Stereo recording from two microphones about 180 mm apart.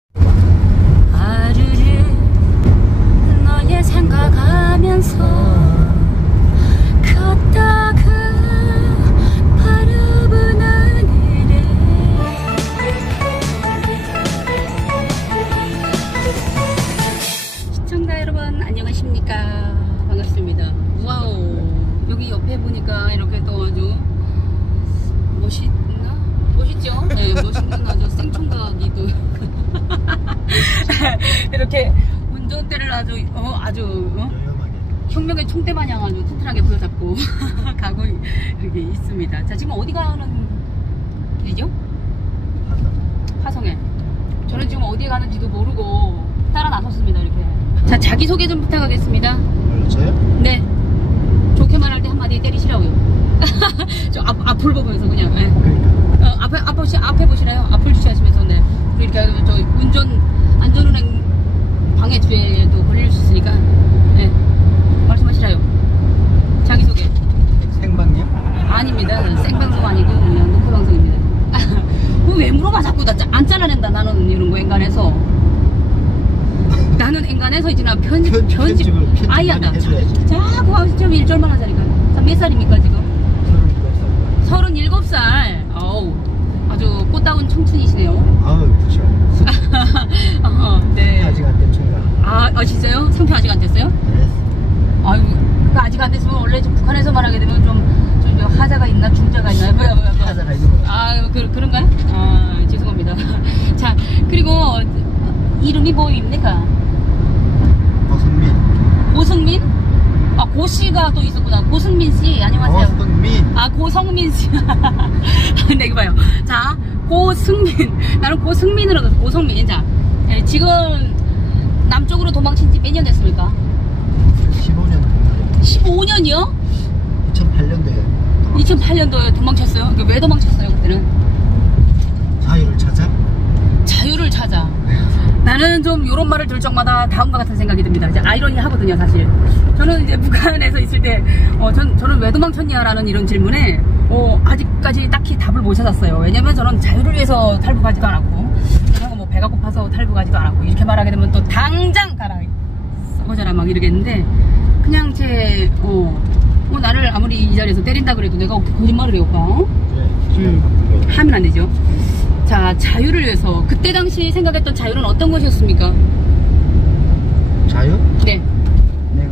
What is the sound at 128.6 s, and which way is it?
Speech, 30° right (ahead or behind).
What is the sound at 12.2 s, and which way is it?
Music, centre (ahead or behind).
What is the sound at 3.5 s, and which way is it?
Music, centre (ahead or behind).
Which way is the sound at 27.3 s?
Centre (ahead or behind).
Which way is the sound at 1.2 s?
Centre (ahead or behind).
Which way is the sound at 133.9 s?
35° right (ahead or behind).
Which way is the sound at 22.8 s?
15° right (ahead or behind).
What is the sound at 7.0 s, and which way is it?
Vehicle, centre (ahead or behind).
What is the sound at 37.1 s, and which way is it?
Speech, 10° left (ahead or behind).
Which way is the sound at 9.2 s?
Centre (ahead or behind).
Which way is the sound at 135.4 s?
5° left (ahead or behind).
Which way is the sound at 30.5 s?
10° left (ahead or behind).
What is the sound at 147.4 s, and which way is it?
Speech, 10° left (ahead or behind).